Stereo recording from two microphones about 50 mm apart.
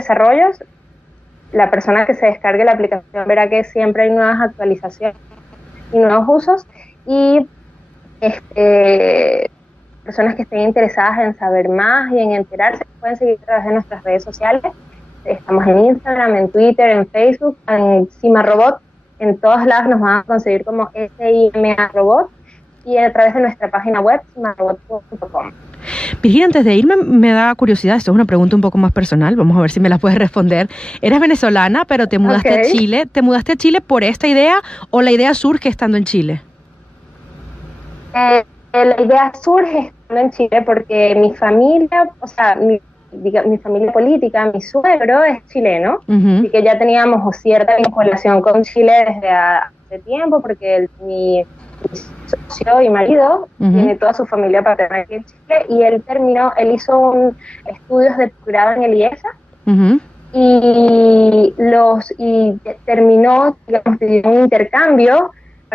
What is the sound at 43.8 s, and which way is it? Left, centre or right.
A woman's voice, left.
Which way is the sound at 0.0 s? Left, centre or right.
Centre.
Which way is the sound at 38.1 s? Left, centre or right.
Centre.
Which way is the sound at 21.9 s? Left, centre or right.
Centre.